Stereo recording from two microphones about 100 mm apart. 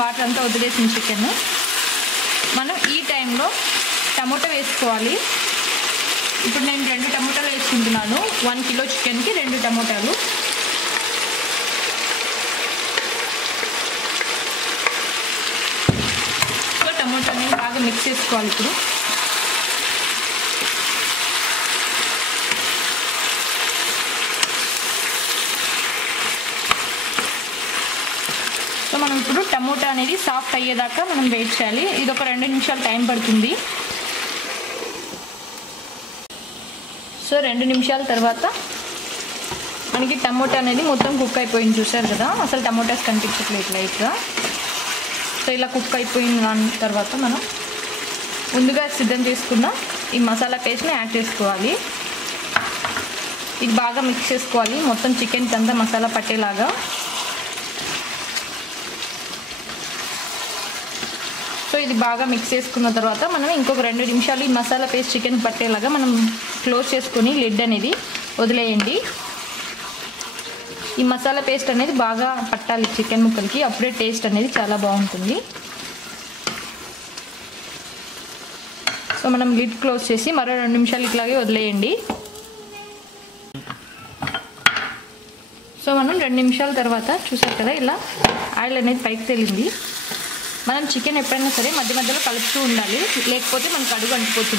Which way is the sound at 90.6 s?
40° left (ahead or behind).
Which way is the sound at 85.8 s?
35° left (ahead or behind).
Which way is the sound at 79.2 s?
30° left (ahead or behind).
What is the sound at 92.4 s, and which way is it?
Stir, centre (ahead or behind).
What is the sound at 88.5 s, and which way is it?
Speech, 40° left (ahead or behind).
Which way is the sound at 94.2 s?
Centre (ahead or behind).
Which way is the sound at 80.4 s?
50° left (ahead or behind).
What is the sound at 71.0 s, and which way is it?
Speech, 40° left (ahead or behind).